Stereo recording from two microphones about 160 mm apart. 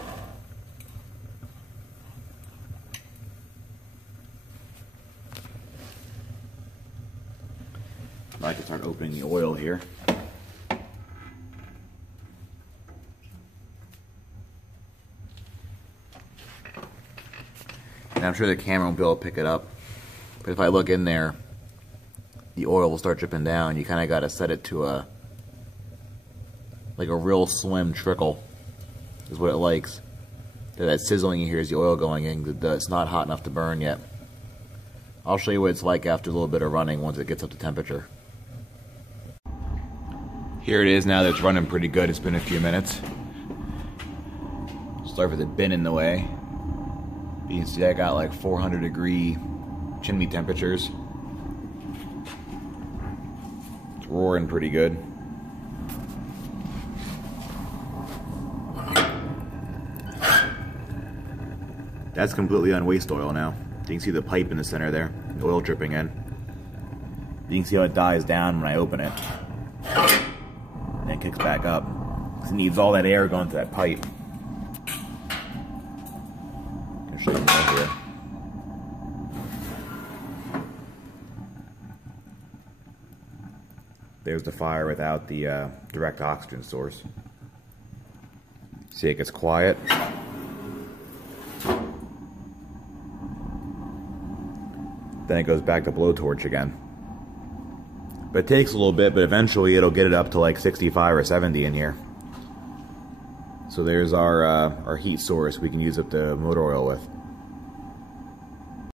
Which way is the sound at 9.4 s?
15° left (ahead or behind).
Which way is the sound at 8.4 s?
20° left (ahead or behind).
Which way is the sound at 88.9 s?
20° right (ahead or behind).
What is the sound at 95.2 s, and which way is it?
Speech, 20° right (ahead or behind).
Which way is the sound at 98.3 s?
20° right (ahead or behind).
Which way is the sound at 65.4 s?
5° right (ahead or behind).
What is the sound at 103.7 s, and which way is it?
Speech, 25° right (ahead or behind).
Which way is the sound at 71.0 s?
20° right (ahead or behind).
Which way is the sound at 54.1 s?
10° right (ahead or behind).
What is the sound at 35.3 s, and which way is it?
Speech, 5° right (ahead or behind).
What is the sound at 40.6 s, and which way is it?
Speech, 5° right (ahead or behind).